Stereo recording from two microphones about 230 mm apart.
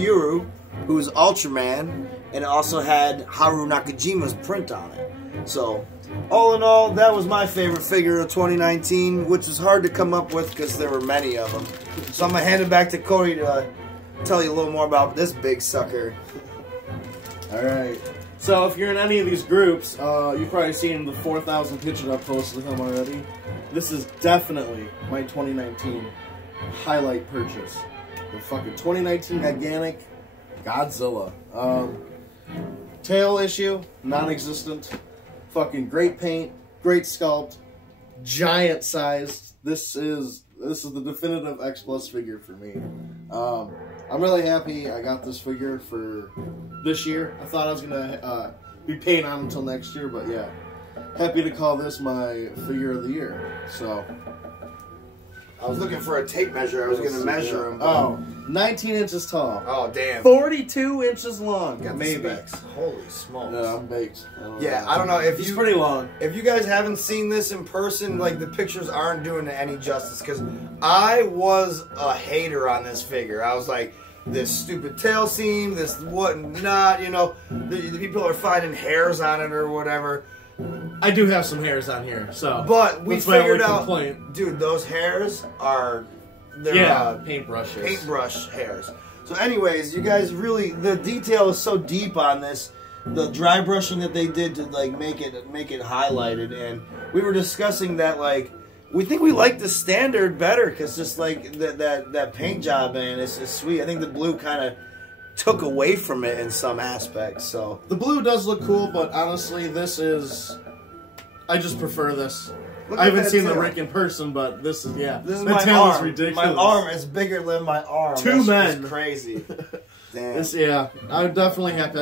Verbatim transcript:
Yuru, who was Ultraman, and it also had Haru Nakajima's print on it. So, all in all, that was my favorite figure of twenty nineteen, which was hard to come up with because there were many of them. So I'm going to hand it back to Cody to uh, tell you a little more about this big sucker. Alright. So if you're in any of these groups, uh, you've probably seen the four thousand pictures I've posted of him already. This is definitely my twenty nineteen highlight purchase. The fucking twenty nineteen Gigantic Godzilla. Um, tail issue, non-existent. Fucking great paint, great sculpt, giant size. This is this is the definitive X Plus figure for me. Um, I'm really happy I got this figure for this year. I thought I was gonna uh, be paying on until next year, but yeah, happy to call this my figure of the year. So. I was looking for a tape measure. I was going to measure him. Oh, nineteen inches tall. Oh, damn. forty-two inches long. Got maybe. Specs. Holy smokes. No, I'm baked. I yeah, know. I don't know. if It's you, pretty long. If you guys haven't seen this in person, like, the pictures aren't doing it any justice. Because I was a hater on this figure. I was like, this stupid tail seam, this what not, you know. The, the people are finding hairs on it or whatever. I do have some hairs on here, so. But we figured out, complaint. dude, those hairs are, they're yeah, uh, paintbrushes. Paintbrush hairs. So, anyways, you guys really, the detail is so deep on this. The dry brushing that they did to like make it make it highlighted, and we were discussing that like we think we like the standard better because just like that that that paint job, man, it's just sweet. I think the blue kind of took away from it in some aspects. So the blue does look cool, but honestly, this is I just prefer this. Look I haven't seen tail. the Rick in person, but this is yeah. This is my tail arm. Is ridiculous. My arm is bigger than my arm. Two That's men. Crazy. Damn. It's, yeah, I would definitely have to.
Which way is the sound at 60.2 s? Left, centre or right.
Centre.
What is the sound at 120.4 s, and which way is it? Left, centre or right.
Speech, centre.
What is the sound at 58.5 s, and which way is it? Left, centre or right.
Speech, centre.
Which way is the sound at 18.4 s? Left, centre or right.
Centre.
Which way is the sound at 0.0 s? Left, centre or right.
Centre.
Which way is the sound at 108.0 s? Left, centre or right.
Centre.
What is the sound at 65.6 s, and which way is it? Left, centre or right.
A man's voice, centre.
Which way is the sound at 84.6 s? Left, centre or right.
Centre.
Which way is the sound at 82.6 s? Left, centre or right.
Centre.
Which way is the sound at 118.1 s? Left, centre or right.
Centre.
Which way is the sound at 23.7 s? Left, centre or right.
Centre.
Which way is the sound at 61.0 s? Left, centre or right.
Centre.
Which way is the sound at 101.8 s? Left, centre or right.
Centre.